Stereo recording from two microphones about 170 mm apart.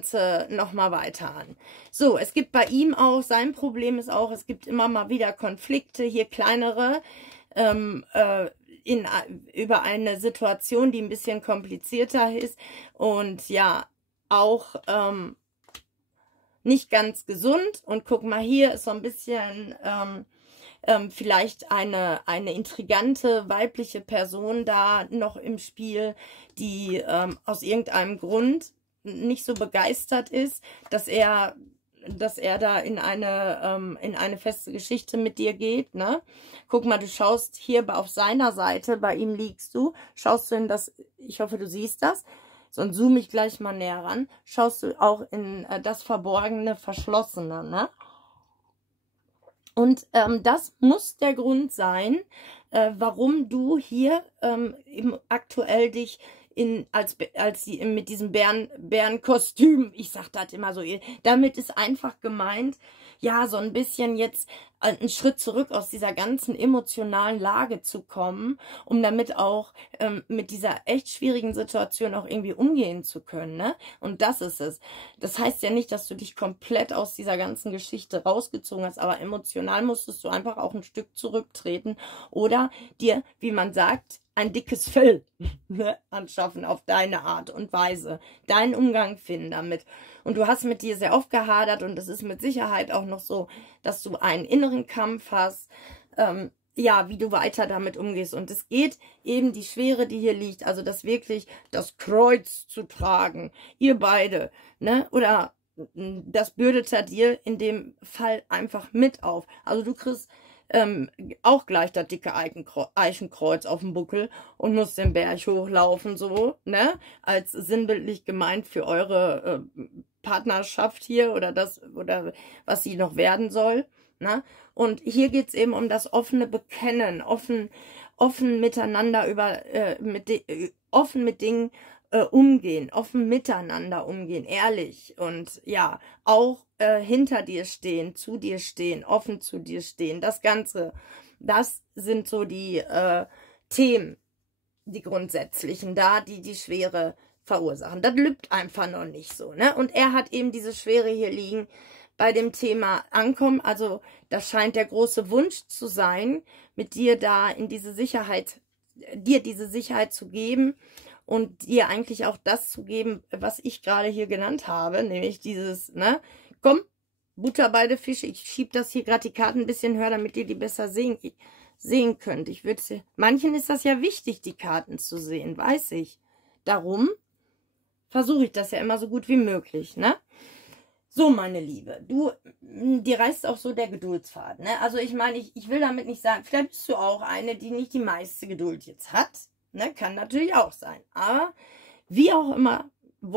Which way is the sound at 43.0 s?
25° right (ahead or behind).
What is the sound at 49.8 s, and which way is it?
Speech, 25° right (ahead or behind).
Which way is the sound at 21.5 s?
35° right (ahead or behind).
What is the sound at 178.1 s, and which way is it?
A woman's voice, 35° right (ahead or behind).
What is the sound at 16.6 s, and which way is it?
Speech, 45° right (ahead or behind).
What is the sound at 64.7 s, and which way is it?
Speech, 35° right (ahead or behind).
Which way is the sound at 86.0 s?
45° right (ahead or behind).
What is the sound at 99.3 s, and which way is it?
Speech, 30° right (ahead or behind).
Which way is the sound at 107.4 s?
50° right (ahead or behind).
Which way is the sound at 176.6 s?
25° right (ahead or behind).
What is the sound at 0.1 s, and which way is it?
Speech, 50° right (ahead or behind).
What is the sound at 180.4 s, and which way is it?
Gasp, 55° right (ahead or behind).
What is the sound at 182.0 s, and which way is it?
A woman's voice, 55° right (ahead or behind).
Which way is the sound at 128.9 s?
45° right (ahead or behind).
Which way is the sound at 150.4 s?
60° right (ahead or behind).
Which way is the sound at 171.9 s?
60° right (ahead or behind).